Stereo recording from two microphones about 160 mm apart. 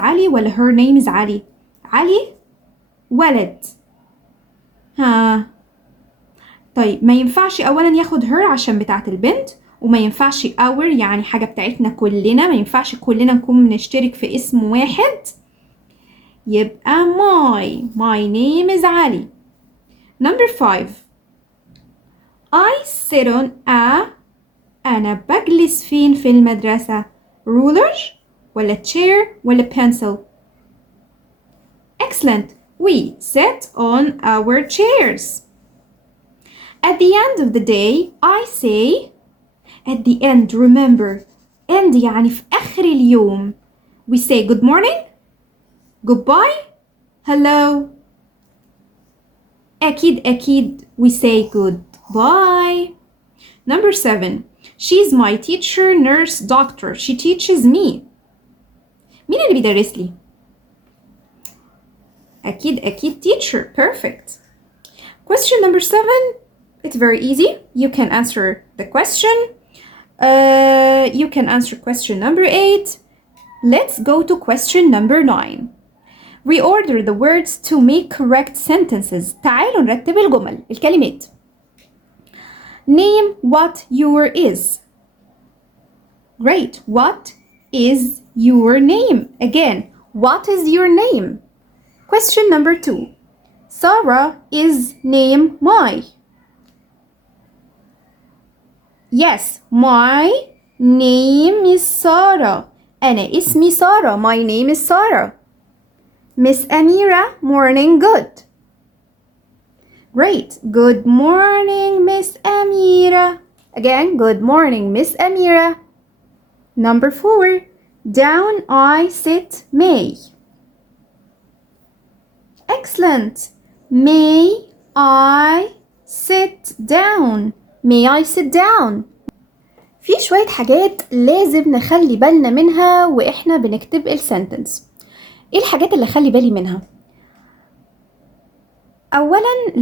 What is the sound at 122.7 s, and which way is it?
Speech, 25° right (ahead or behind).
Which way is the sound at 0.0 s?
40° right (ahead or behind).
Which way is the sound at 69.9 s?
35° right (ahead or behind).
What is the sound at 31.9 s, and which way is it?
A woman's voice, 35° right (ahead or behind).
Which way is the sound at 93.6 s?
25° right (ahead or behind).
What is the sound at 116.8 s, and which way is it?
Speech, 20° right (ahead or behind).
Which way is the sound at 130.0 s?
15° right (ahead or behind).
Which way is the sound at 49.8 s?
35° right (ahead or behind).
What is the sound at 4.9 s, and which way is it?
A woman's voice, 40° right (ahead or behind).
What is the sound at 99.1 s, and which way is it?
Speech, 25° right (ahead or behind).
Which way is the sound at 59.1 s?
35° right (ahead or behind).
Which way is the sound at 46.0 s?
35° right (ahead or behind).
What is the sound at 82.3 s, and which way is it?
Speech, 35° right (ahead or behind).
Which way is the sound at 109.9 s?
25° right (ahead or behind).